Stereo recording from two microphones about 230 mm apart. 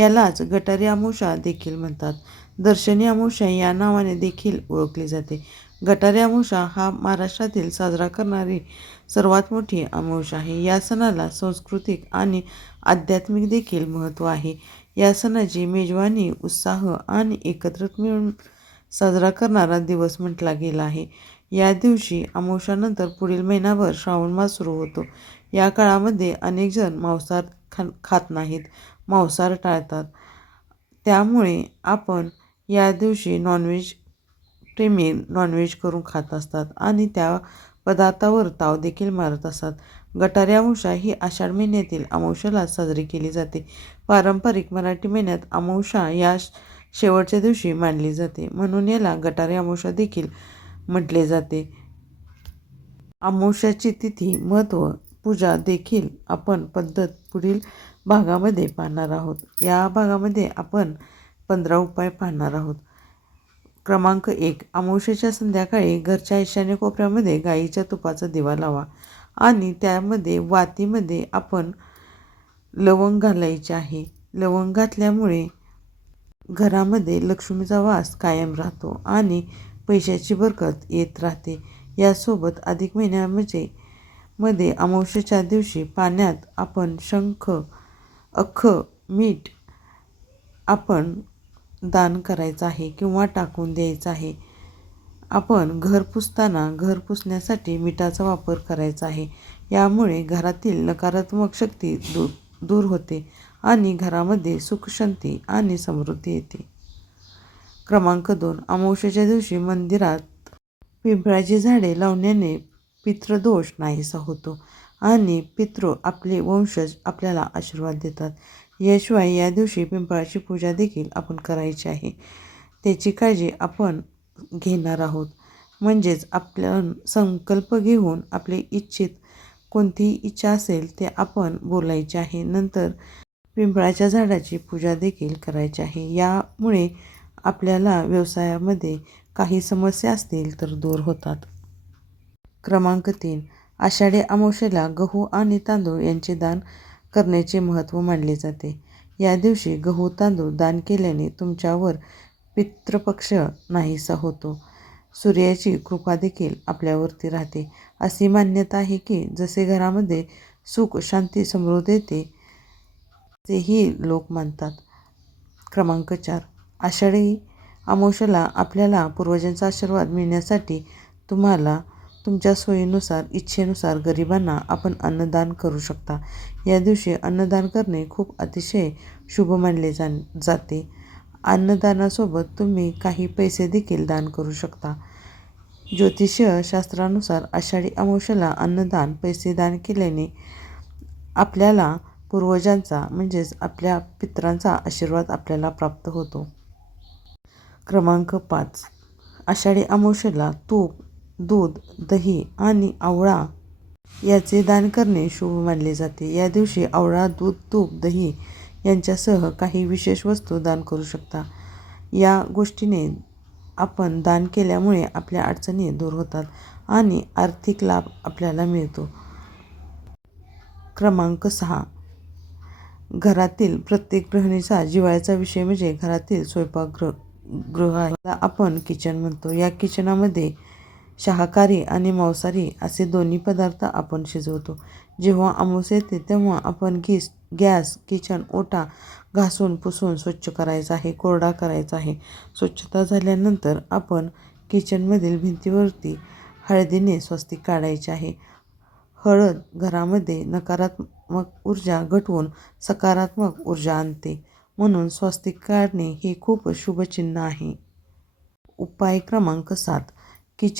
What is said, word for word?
यालाच गटारी अमावस्या देखील म्हणतात. दर्शनी अमावस्या या नावाने देखील ओळखली जाते. गटारी अमावस्या हा महाराष्ट्रातील साजरा करणारी सर्वात मोठी अमावस्या आहे. या सणाला सांस्कृतिक आणि आध्यात्मिक देखील महत्त्व आहे. या सणाची मेजवानी उत्साह आणि एकत्र मिळून साजरा करणारा दिवस म्हटला गेला आहे. या दिवशी अमावस्यानंतर पुढील महिनाभर श्रावण मास सुरू होतो. या काळामध्ये अनेक जण मांसाहार खा खात नाहीत, मांसाहार टाळतात. त्यामुळे आपण या दिवशी नॉनव्हेज प्रेमी नॉनव्हेज करून खात असतात आणि त्या पदार्थावर ताव देखील मारत असतात. गटारी अमावस्या ही आषाढ महिन्यातील अमावस्याला साजरी केली जाते. पारंपरिक मराठी महिन्यात अमावस्या या शेवटच्या दिवशी मानली जाते, म्हणून याला गटारी अमावस्या देखील म्हटले जाते. अमावस्याची तिथी, महत्त्व, पूजा देखील आपण पद्धत पुढील भागामध्ये पाहणार आहोत. या भागामध्ये आपण पंधरा उपाय पाहणार आहोत. क्रमांक एक, अमावस्येच्या संध्याकाळी घरच्या ईशान्य कोपऱ्यामध्ये गाईच्या तुपाचा दिवा लावा आणि त्यामध्ये वातीमध्ये आपण लवंग घालायचे आहे. लवंग घातल्यामुळे घरामध्ये लक्ष्मीचा वास कायम राहतो आणि पैशाची बरकत येत राहते. यासोबत अधिक महिन्यामध्ये मध्ये अमावस्येच्या दिवशी पाण्यात आपण शंख, अख्ख मीठ आपण दान करायचं आहे किंवा टाकून द्यायचं आहे. आपण घर पुसताना घर पुसण्यासाठी मिठाचा वापर करायचा आहे. यामुळे घरातील नकारात्मक शक्ती दूर दूर होते आणि घरामध्ये सुख, शांती आणि समृद्धी येते. क्रमांक दोन, अमावस्येच्या दिवशी मंदिरात पिंपळाची झाडे लावण्याने पितृदोष नाहीसा होतो आणि पितृ आपले वंशज आपल्याला आशीर्वाद देतात. याशिवाय या दिवशी पिंपळाची पूजा देखील आपण करायची आहे. त्याची काळजी आपण घेणार आहोत. म्हणजेच आपल्या संकल्प घेऊन आपले इच्छित कोणतीही इच्छा असेल ते आपण बोलायचे आहे. नंतर पिंपळाच्या झाडाची पूजा देखील करायची आहे. यामुळे आपल्याला व्यवसायामध्ये काही समस्या असतील तर दूर होतात. क्रमांक तीन, आषाढी अमावस्येला गहू आणि तांदूळ यांचे दान करण्याचे महत्त्व मानले जाते. या दिवशी गहू तांदूळ दान केल्याने तुमच्यावर पितृपक्ष नाहीसा होतो. सूर्याची कृपा देखील आपल्यावरती राहते. अशी मान्यता आहे की जसे घरामध्ये सुख, शांती, समृद्धी येते तेही लोक मानतात. क्रमांक चार, आषाढी अमावस्येला आपल्याला पूर्वजांचा आशीर्वाद मिळण्यासाठी तुम्हाला तुमच्या सोयीनुसार, इच्छेनुसार गरिबांना आपण अन्नदान करू शकता. या दिवशी अन्नदान करणे खूप अतिशय शुभ मानले जा जाते. अन्नदानासोबत तुम्ही काही पैसे देखील दान करू शकता. ज्योतिषीय शास्त्रानुसार आषाढी अमावस्येला अन्नदान, पैसे दान केल्याने आपल्याला पूर्वजांचा म्हणजेच आपल्या पितरांचा आशीर्वाद आपल्याला प्राप्त होतो. क्रमांक पाच, आषाढी अमावस्येला तूप, दूध, दही आणि आवळा याचे दान करणे शुभ मानले जाते. या दिवशी आवळा, दूध, तूप, दही यांच्यासह काही विशेष वस्तू दान करू शकता. या गोष्टीने आपण दान केल्यामुळे आपल्या अडचणी दूर होतात आणि आर्थिक लाभ आपल्याला मिळतो. क्रमांक सहा, घरातील प्रत्येक गृहिणीचा जिव्हाळ्याचा विषय म्हणजे घरातील स्वयंपाकगृह गृह आहे. आपण किचन म्हणतो. या किचनामध्ये शाकाहारी आणि मांसाहारी असे दोन्ही पदार्थ आपण शिजवतो. जेव्हा अमावस्या येते तेव्हा आपण गॅस गॅस किचन ओटा घासून पुसून स्वच्छ करायचा आहे, कोरडा करायचा आहे. स्वच्छता झाल्यानंतर आपण किचनमधील भिंतीवरती हळदीने स्वस्तिक काढायचे आहे. हळद घरामध्ये नकारात्मक ऊर्जा घटवून सकारात्मक ऊर्जा आणते, म्हणून स्वस्तिक काढणे हे खूप शुभ चिन्ह आहे. उपाय क्रमांक सात, किचन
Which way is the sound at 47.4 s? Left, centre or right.
Centre.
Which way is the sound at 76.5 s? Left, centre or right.
Centre.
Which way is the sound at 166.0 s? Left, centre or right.
Centre.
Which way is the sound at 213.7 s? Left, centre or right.
Centre.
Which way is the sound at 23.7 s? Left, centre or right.
Centre.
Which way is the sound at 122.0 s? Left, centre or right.
Centre.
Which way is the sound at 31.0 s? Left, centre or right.
Centre.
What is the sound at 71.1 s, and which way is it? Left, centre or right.
Speech, centre.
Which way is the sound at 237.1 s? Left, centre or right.
Centre.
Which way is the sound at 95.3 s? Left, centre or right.
Centre.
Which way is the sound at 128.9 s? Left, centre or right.
Centre.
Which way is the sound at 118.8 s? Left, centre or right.
Centre.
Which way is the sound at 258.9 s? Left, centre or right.
Centre.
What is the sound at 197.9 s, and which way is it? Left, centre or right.
Speech, centre.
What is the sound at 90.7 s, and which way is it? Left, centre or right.
Speech, centre.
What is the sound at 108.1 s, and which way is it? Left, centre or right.
Speech, centre.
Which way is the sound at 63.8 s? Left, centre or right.
Centre.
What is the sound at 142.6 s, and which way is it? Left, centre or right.
Speech, centre.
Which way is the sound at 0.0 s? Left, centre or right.
Centre.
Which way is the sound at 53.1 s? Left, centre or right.
Centre.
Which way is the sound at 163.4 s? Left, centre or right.
Centre.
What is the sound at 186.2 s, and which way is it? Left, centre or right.
A woman's voice, centre.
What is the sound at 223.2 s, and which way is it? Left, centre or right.
A woman's voice, centre.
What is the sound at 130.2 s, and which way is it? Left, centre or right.
A woman's voice, centre.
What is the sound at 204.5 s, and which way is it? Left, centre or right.
Speech, centre.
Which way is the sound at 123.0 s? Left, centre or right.
Centre.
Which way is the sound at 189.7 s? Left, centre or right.
Centre.